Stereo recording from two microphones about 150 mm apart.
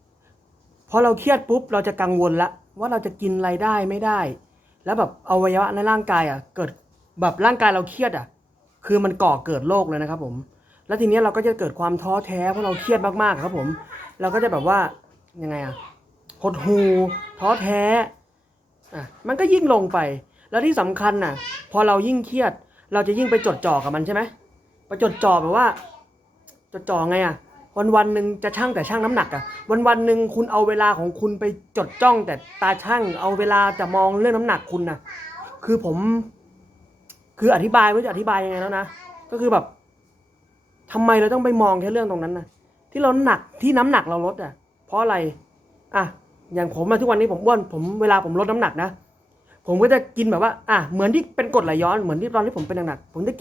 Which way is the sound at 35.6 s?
15° right (ahead or behind).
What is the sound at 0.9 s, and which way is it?
A child's voice, 15° right (ahead or behind).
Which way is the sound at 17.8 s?
10° right (ahead or behind).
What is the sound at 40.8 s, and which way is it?
A woman's voice, 10° right (ahead or behind).